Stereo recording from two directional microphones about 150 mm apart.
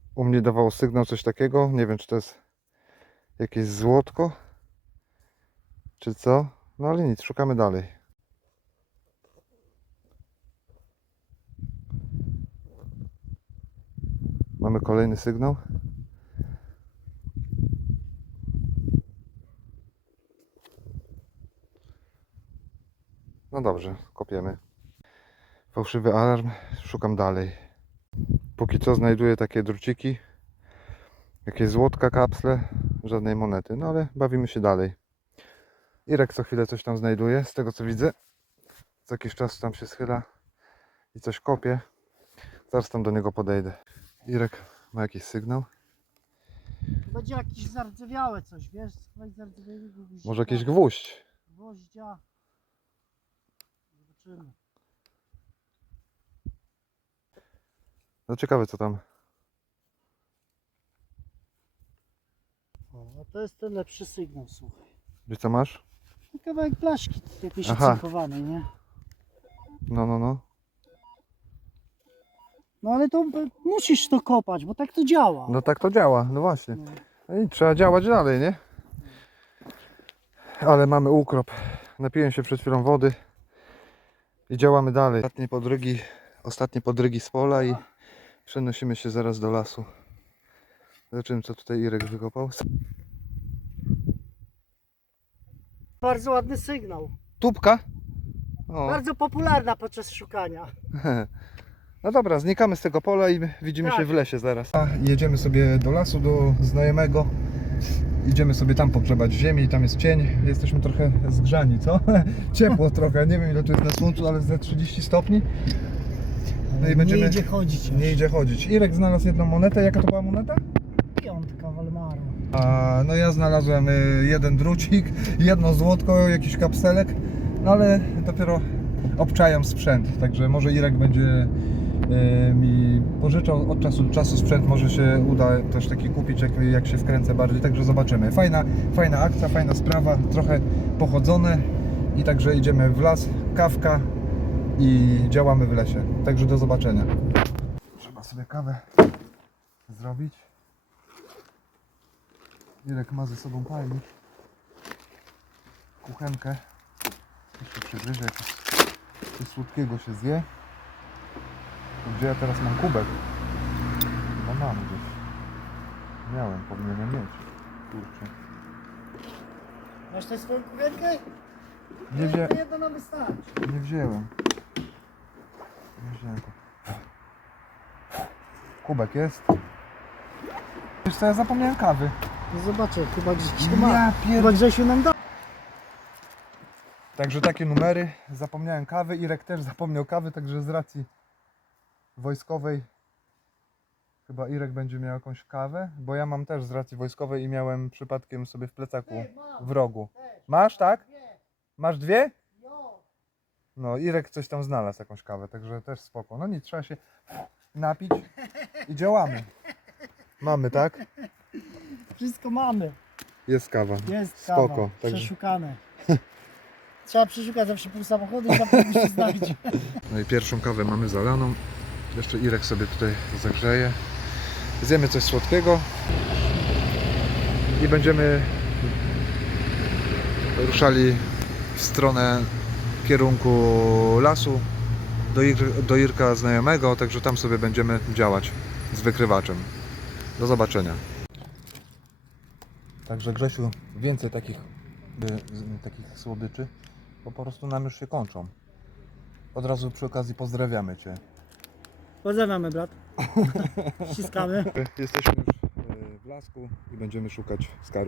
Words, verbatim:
u mnie dawało sygnał coś takiego. Nie wiem, czy to jest jakieś złotko, czy co. No ale nic, szukamy dalej. Mamy kolejny sygnał. No dobrze, kopiemy. Fałszywy alarm, szukam dalej. Póki co znajduję takie druciki, jakieś złotka, kapsle, żadnej monety, no ale bawimy się dalej. Irek co chwilę coś tam znajduje, z tego co widzę. Co jakiś czas tam się schyla i coś kopie. Zaraz tam do niego podejdę. Irek ma jakiś sygnał. Będzie jakiś zardzewiałe coś, wiesz? Może jakiś gwóźdź. Gwoździa. Zobaczymy. No ciekawe co tam. O, to jest ten lepszy sygnał, słuchaj. Wiesz co masz? No, kawałek blaszki jakiejś ocynkowanej, nie? No, no, no. No ale to musisz to kopać, bo tak to działa. No tak to działa, no właśnie. No. I trzeba działać dalej, nie? Ale mamy ukrop. Napiłem się przed chwilą wody i działamy dalej. Ostatnie podrygi, ostatnie podrygi z pola i przenosimy się zaraz do lasu. Zobaczymy co tutaj Irek wykopał. Bardzo ładny sygnał. Tubka? O. Bardzo popularna podczas szukania. No dobra, znikamy z tego pola i widzimy tak. się w lesie zaraz. A jedziemy sobie do lasu, do znajomego. Idziemy sobie tam pogrzebać w ziemi, tam jest cień. Jesteśmy trochę zgrzani, co? Ciepło trochę, nie wiem ile tu jest na słońcu, ale ze trzydzieści stopni. No i będziemy... Nie idzie chodzić. Nie idzie chodzić. Irek znalazł jedną monetę. Jaka to była moneta? Piątka Walmaru. A, no ja znalazłem jeden drucik, jedno złotko, jakiś kapselek. No ale dopiero obczajam sprzęt, także może Irek będzie e, mi pożyczał od czasu do czasu sprzęt, może się uda też taki kupić, jak, jak się wkręcę bardziej, także zobaczymy. Fajna, fajna akcja, fajna sprawa, trochę pochodzone i także idziemy w las, kawka i działamy w lesie, także do zobaczenia. Trzeba sobie kawę zrobić. Irek ma ze sobą palnik, kuchenkę. Jeszcze przygryzie, coś, coś słodkiego się zje. Gdzie ja teraz mam kubek? Chyba mam gdzieś. Miałem, powinienem mieć. Kurczę. Masz też swoją kuchenkę? Nie wziąłem. Jedno nam wystarczy. Nie wziąłem. Nie wziąłem. Kubek jest. Wiesz co, ja zapomniałem kawy. No zobaczę, chyba Grzesiu ma. Ja pier... Chyba Grzesiu nam da. Także takie numery, zapomniałem kawy, Irek też zapomniał kawy, także z racji wojskowej chyba Irek będzie miał jakąś kawę, bo ja mam też z racji wojskowej i miałem przypadkiem sobie w plecaku w rogu. Masz, tak? Masz dwie? No Irek coś tam znalazł, jakąś kawę, także też spoko. No nic, trzeba się napić i działamy. Mamy, tak? Wszystko mamy. Jest kawa. Jest kawa, spoko. Przeszukane. Trzeba przeszukać zawsze pół samochodu i zapewne się znajdzie. No i pierwszą kawę mamy zalaną. Jeszcze Irek sobie tutaj zagrzeje. Zjemy coś słodkiego. I będziemy ruszali w stronę kierunku lasu. Do, Ir do Irka znajomego, także tam sobie będziemy działać z wykrywaczem. Do zobaczenia. Także Grzesiu, więcej takich, takich słodyczy. Bo po prostu nam już się kończą. Od razu przy okazji pozdrawiamy Cię. Pozdrawiamy, brat. Ściskamy. Jesteśmy już w lasku i będziemy szukać skarbu.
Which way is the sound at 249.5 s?
25° right (ahead or behind).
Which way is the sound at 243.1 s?
30° right (ahead or behind).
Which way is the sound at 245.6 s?
25° right (ahead or behind).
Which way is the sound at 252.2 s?
5° left (ahead or behind).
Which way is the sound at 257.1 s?
50° left (ahead or behind).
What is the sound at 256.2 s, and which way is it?
Speech, 70° left (ahead or behind).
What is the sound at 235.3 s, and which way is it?
A man's voice, centre (ahead or behind).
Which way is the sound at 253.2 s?
45° right (ahead or behind).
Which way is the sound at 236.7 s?
15° right (ahead or behind).